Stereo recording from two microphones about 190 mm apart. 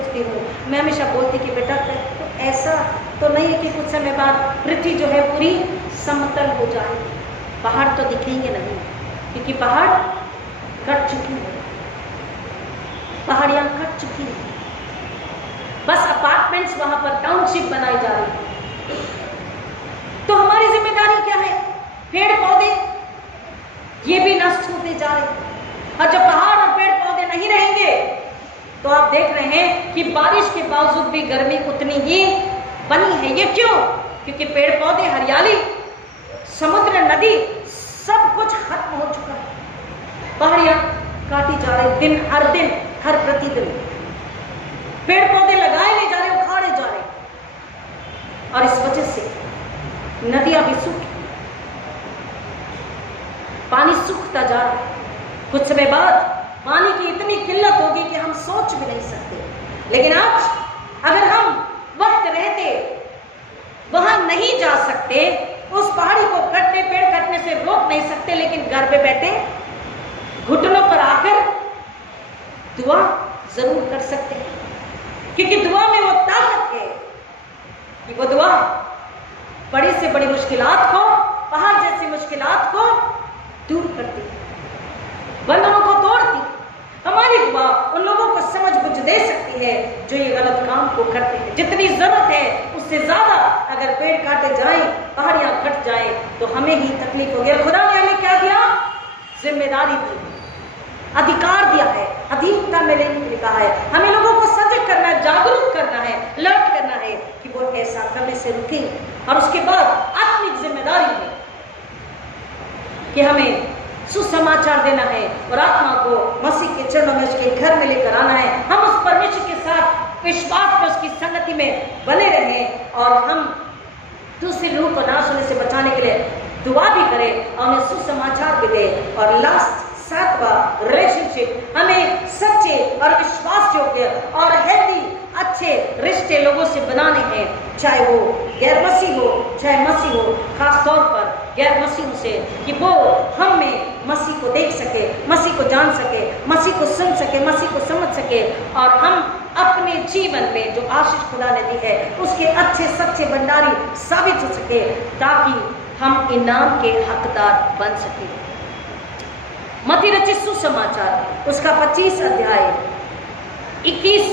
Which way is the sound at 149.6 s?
5° right (ahead or behind).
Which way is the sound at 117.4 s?
15° right (ahead or behind).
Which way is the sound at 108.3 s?
10° right (ahead or behind).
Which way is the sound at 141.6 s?
5° right (ahead or behind).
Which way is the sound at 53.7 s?
10° right (ahead or behind).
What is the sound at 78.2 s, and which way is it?
A woman's voice, 10° right (ahead or behind).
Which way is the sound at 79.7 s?
10° right (ahead or behind).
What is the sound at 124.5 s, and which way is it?
A woman's voice, 15° right (ahead or behind).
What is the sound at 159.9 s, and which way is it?
A woman's voice, 10° right (ahead or behind).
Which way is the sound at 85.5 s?
10° right (ahead or behind).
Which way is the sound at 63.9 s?
5° right (ahead or behind).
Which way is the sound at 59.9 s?
15° right (ahead or behind).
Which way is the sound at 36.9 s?
10° right (ahead or behind).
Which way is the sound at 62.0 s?
5° right (ahead or behind).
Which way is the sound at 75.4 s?
10° right (ahead or behind).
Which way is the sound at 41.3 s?
10° right (ahead or behind).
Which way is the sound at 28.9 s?
10° right (ahead or behind).